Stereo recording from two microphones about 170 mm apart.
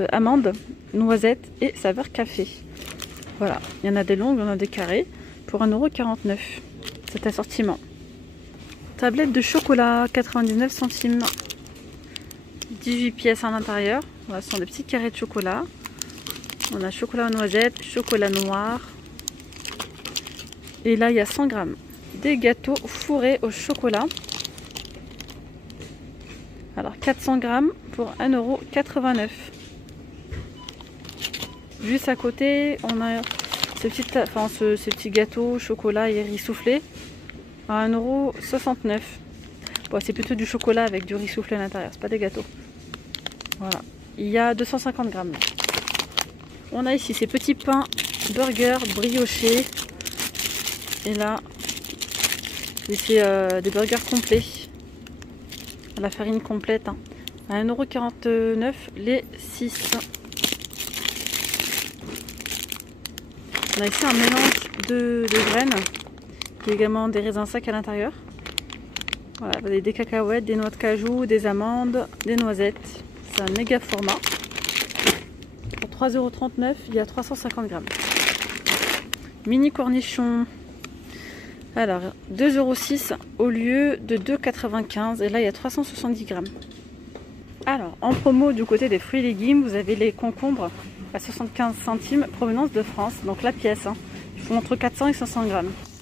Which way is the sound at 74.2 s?
25° right (ahead or behind).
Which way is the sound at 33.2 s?
30° right (ahead or behind).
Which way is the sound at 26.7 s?
Centre (ahead or behind).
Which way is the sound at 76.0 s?
30° left (ahead or behind).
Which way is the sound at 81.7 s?
Centre (ahead or behind).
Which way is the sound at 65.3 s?
5° right (ahead or behind).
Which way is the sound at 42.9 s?
35° right (ahead or behind).